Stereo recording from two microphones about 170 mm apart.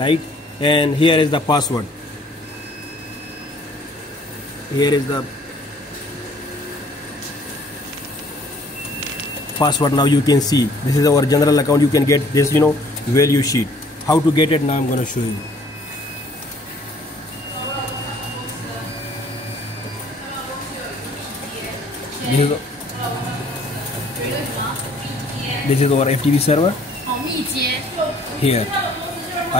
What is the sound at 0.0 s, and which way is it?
Speech, 30° left (ahead or behind).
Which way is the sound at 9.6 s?
25° left (ahead or behind).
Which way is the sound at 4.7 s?
25° left (ahead or behind).